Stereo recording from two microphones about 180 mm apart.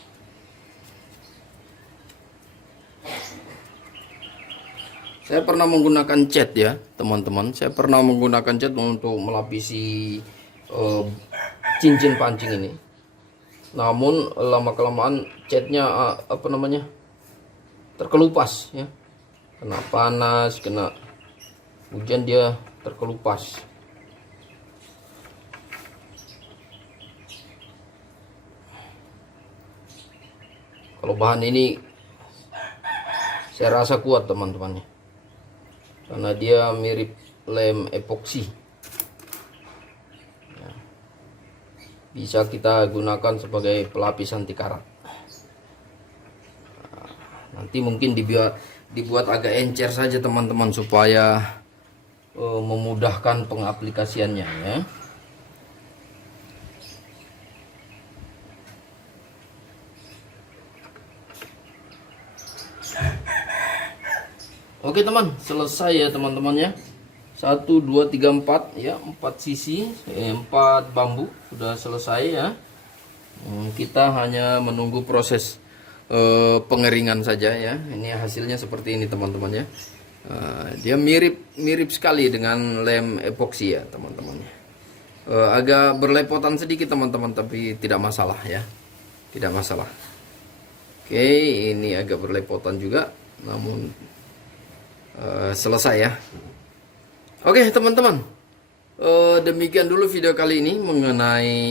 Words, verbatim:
Saya pernah menggunakan cat ya teman-teman. Saya pernah menggunakan cat untuk melapisi uh, cincin pancing ini. Namun lama kelamaan catnya uh, apa namanya terkelupas ya. Kena panas, kena hujan dia terkelupas. Kalau bahan ini saya rasa kuat teman-temannya, karena dia mirip lem epoksi ya. Bisa kita gunakan sebagai pelapis anti karat. Nah, nanti mungkin dibuat dibuat agak encer saja teman-teman, supaya uh, memudahkan pengaplikasiannya ya. Oke teman, selesai ya teman-temannya. Satu, dua, tiga, empat ya, empat sisi, eh, empat bambu sudah selesai ya. Hmm, kita hanya menunggu proses eh, pengeringan saja ya. Ini hasilnya seperti ini teman-teman ya. Uh, dia mirip mirip sekali dengan lem epoksi ya teman-teman. Uh, agak berlepotan sedikit teman-teman, tapi tidak masalah ya, tidak masalah. Oke, ini agak berlepotan juga, namun uh, selesai ya. Oke teman-teman, uh, demikian dulu video kali ini mengenai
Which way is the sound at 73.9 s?
45° left (ahead or behind).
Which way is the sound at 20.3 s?
30° left (ahead or behind).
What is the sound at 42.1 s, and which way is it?
Speech, 30° left (ahead or behind).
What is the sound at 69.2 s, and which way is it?
Speech, 40° left (ahead or behind).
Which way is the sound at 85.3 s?
75° left (ahead or behind).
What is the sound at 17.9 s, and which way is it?
Speech, 25° left (ahead or behind).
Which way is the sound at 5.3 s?
55° left (ahead or behind).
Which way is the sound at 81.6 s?
65° left (ahead or behind).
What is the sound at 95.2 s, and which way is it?
A man's voice, 70° left (ahead or behind).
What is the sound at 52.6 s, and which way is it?
Speech, 30° left (ahead or behind).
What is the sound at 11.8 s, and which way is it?
Speech, 30° left (ahead or behind).